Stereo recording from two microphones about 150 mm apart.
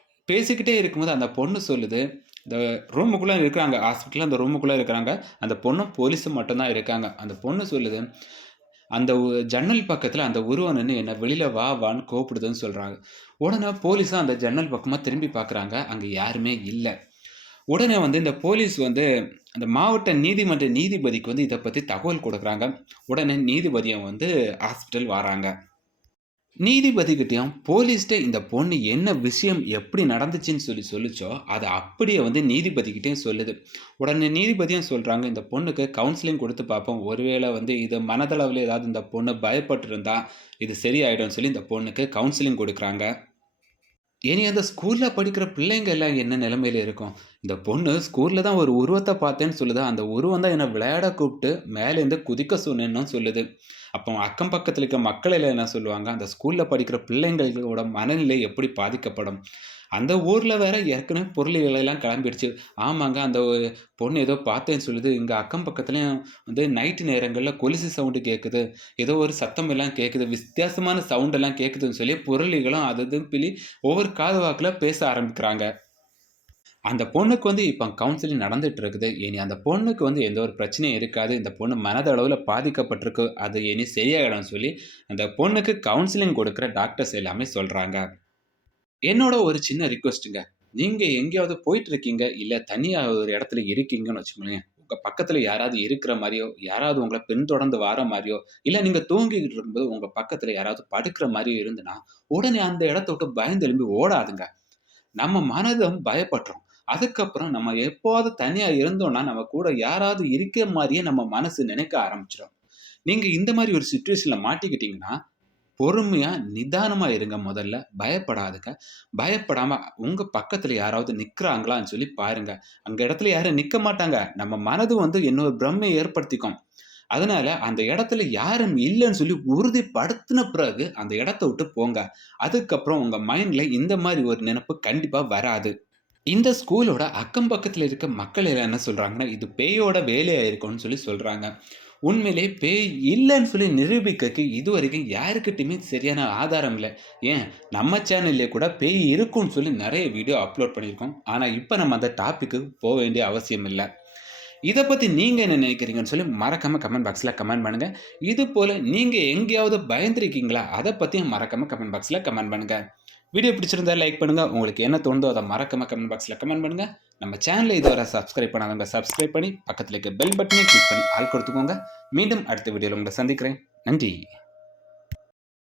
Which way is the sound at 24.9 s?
30° right (ahead or behind).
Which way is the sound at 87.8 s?
35° right (ahead or behind).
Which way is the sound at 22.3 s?
30° right (ahead or behind).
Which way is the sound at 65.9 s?
30° right (ahead or behind).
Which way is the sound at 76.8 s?
40° right (ahead or behind).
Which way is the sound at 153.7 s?
25° right (ahead or behind).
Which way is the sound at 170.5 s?
Centre (ahead or behind).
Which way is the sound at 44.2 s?
30° right (ahead or behind).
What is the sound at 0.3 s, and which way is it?
Speech, 30° right (ahead or behind).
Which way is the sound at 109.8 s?
30° right (ahead or behind).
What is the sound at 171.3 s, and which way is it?
Speech, 20° right (ahead or behind).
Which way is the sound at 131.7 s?
25° right (ahead or behind).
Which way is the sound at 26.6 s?
30° right (ahead or behind).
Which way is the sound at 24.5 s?
50° right (ahead or behind).